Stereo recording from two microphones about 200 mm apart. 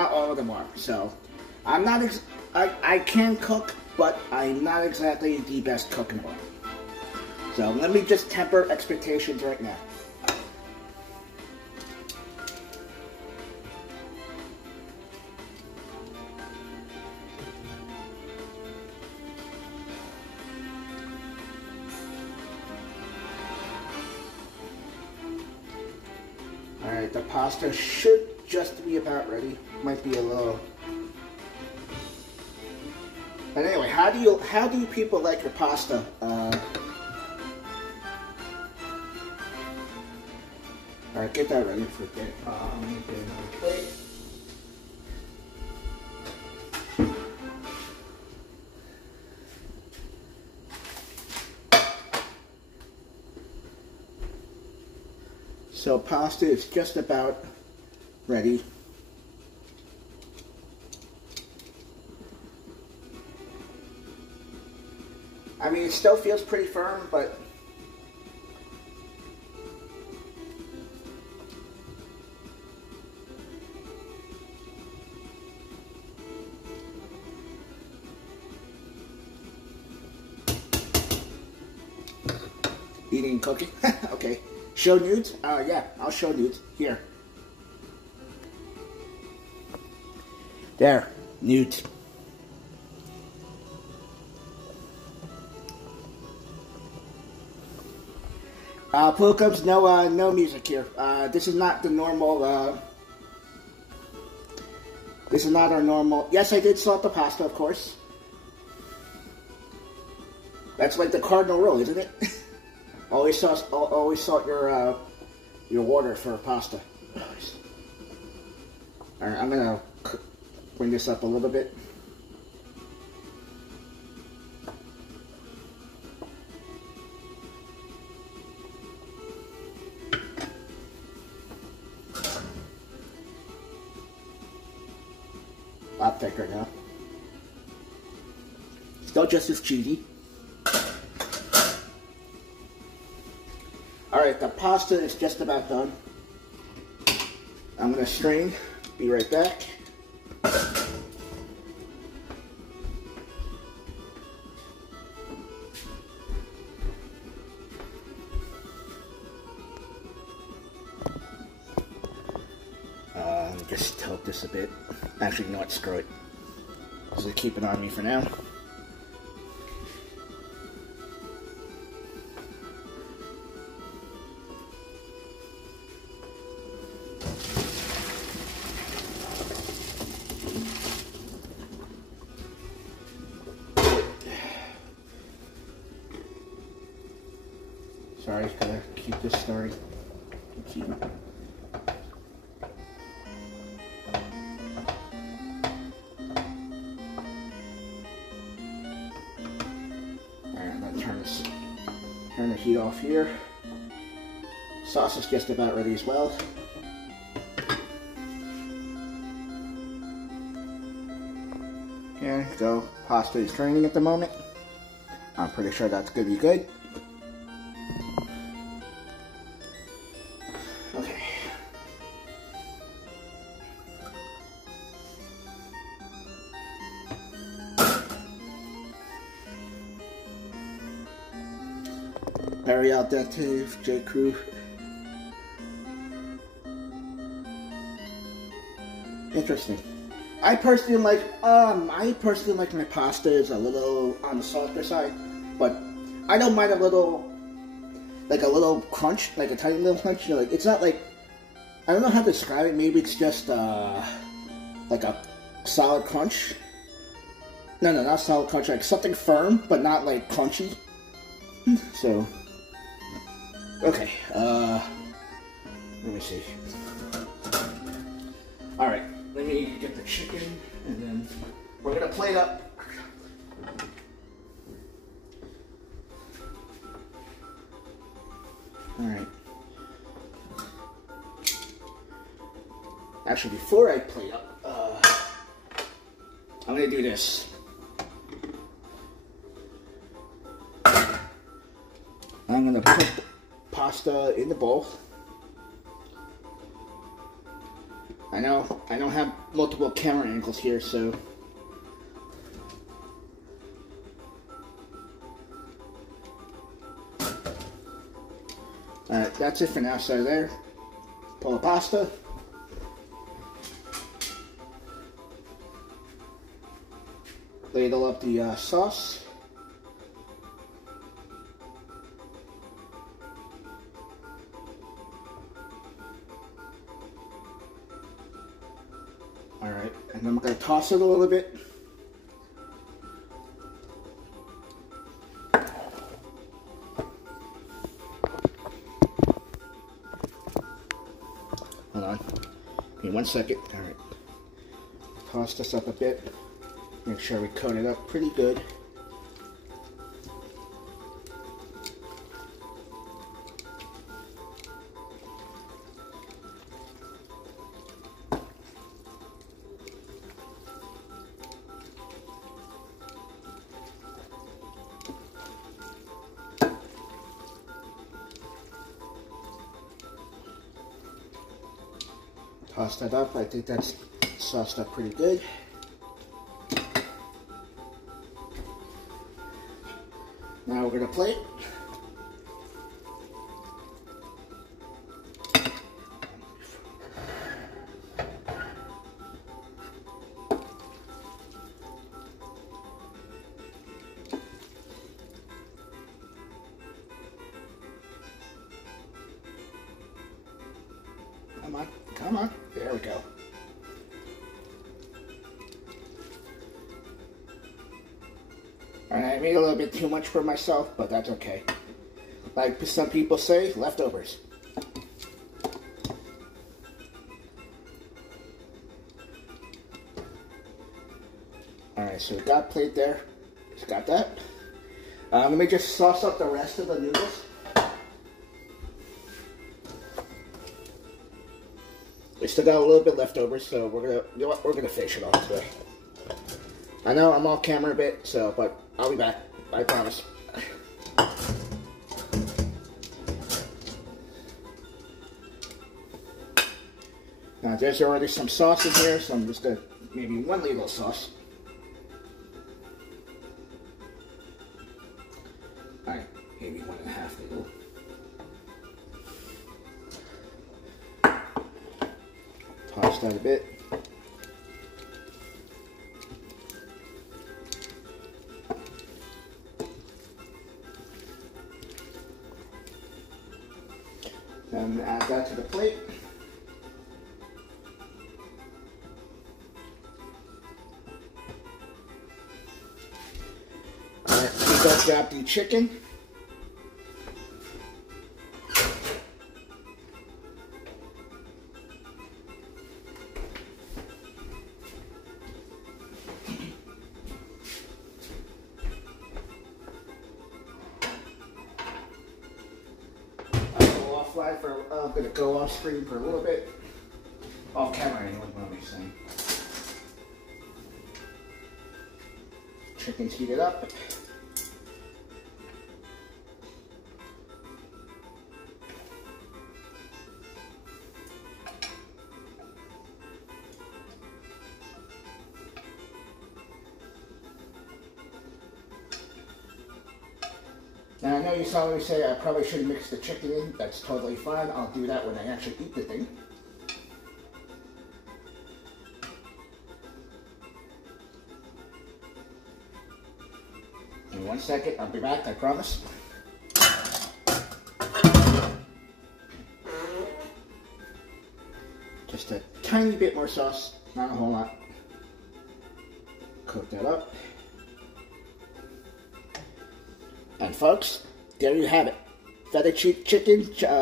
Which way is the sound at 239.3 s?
20° right (ahead or behind).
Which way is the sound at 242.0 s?
20° right (ahead or behind).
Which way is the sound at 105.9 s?
15° right (ahead or behind).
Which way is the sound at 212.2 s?
10° left (ahead or behind).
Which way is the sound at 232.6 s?
20° right (ahead or behind).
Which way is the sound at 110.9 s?
10° right (ahead or behind).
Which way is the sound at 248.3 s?
20° right (ahead or behind).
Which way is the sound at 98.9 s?
15° right (ahead or behind).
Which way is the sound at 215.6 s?
15° left (ahead or behind).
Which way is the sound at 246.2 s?
15° right (ahead or behind).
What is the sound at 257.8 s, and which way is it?
Speech, 25° right (ahead or behind).